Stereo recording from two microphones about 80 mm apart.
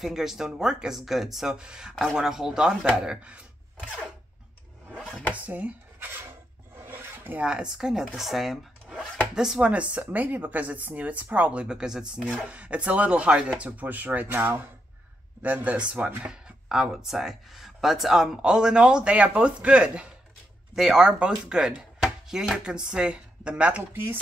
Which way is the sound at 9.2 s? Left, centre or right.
Centre.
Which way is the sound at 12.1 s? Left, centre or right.
Centre.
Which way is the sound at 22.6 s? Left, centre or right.
Centre.